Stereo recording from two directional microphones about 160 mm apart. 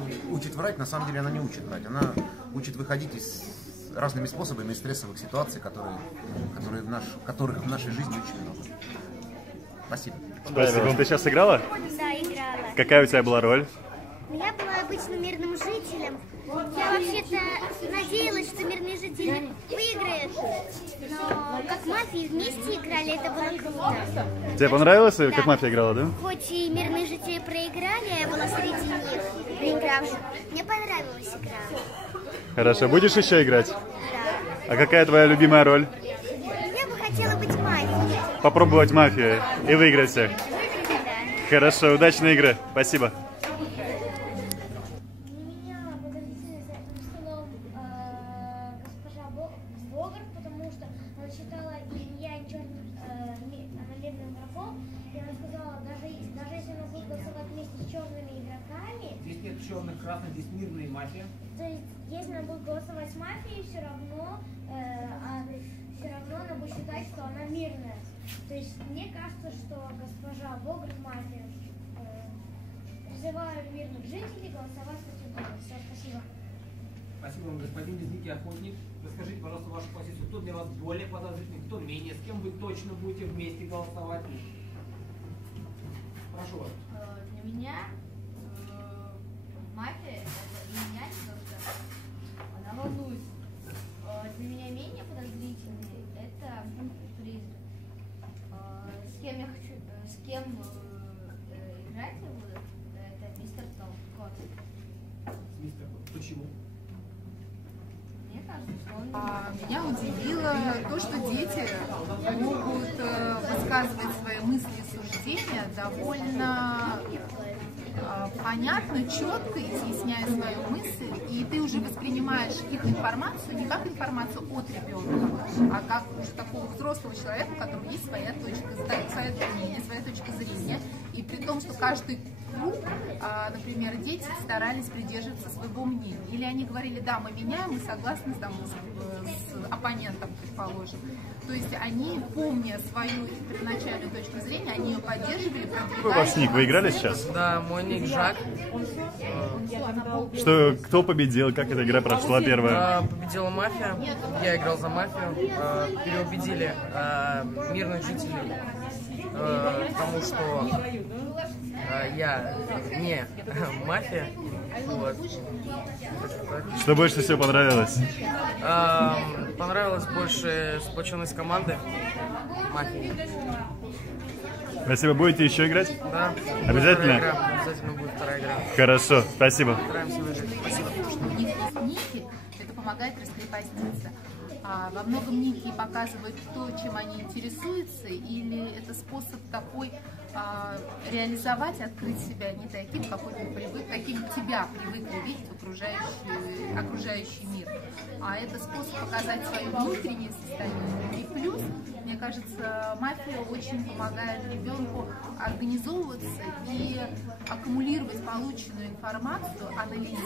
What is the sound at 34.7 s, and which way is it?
A child's voice, 15° left (ahead or behind).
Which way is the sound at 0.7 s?
10° left (ahead or behind).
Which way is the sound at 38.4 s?
10° left (ahead or behind).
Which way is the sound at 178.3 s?
15° left (ahead or behind).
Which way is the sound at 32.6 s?
25° left (ahead or behind).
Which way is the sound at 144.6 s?
20° left (ahead or behind).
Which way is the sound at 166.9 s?
15° left (ahead or behind).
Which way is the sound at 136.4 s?
20° left (ahead or behind).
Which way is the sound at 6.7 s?
10° left (ahead or behind).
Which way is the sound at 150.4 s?
20° left (ahead or behind).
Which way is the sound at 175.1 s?
25° left (ahead or behind).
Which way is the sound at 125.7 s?
20° left (ahead or behind).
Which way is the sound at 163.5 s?
5° left (ahead or behind).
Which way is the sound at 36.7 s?
15° left (ahead or behind).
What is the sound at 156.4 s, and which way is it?
Speech, 15° left (ahead or behind).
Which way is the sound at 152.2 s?
5° left (ahead or behind).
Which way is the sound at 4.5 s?
5° left (ahead or behind).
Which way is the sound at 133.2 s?
20° left (ahead or behind).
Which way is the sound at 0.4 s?
20° left (ahead or behind).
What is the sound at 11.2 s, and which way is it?
A child's voice, 15° left (ahead or behind).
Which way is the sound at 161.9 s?
15° left (ahead or behind).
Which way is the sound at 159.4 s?
15° left (ahead or behind).